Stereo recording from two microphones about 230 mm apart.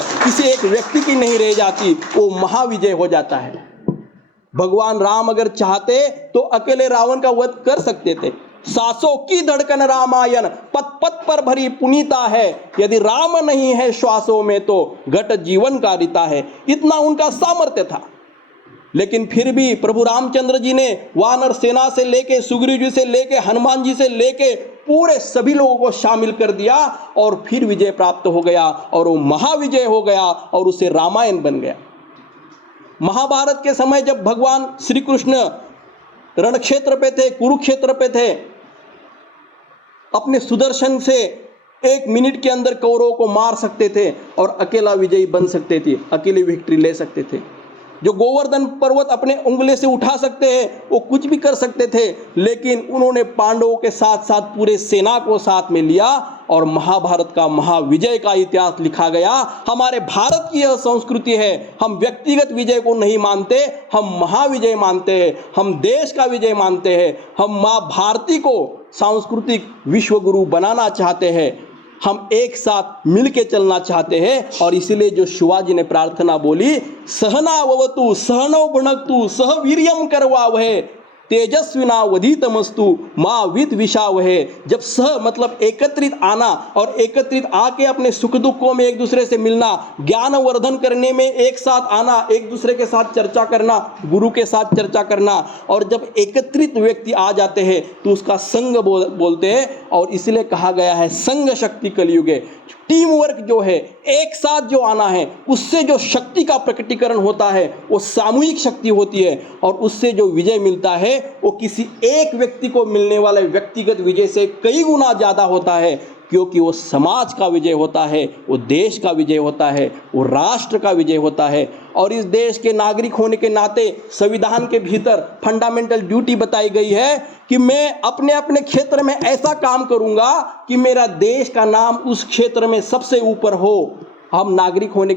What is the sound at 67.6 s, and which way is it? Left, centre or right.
A man's voice, left.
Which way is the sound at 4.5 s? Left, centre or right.
Centre.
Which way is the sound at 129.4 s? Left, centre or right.
Left.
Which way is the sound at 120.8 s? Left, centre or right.
Left.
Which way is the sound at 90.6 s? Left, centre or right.
Left.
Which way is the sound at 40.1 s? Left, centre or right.
Left.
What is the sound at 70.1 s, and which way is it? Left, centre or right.
A man's voice, centre.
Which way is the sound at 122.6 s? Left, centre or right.
Left.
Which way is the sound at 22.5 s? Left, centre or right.
Left.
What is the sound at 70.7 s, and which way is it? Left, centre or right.
A man's voice, centre.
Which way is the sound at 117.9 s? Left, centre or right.
Left.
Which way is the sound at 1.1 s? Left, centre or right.
Left.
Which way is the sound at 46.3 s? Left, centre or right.
Left.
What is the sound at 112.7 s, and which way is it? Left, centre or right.
A man's voice, left.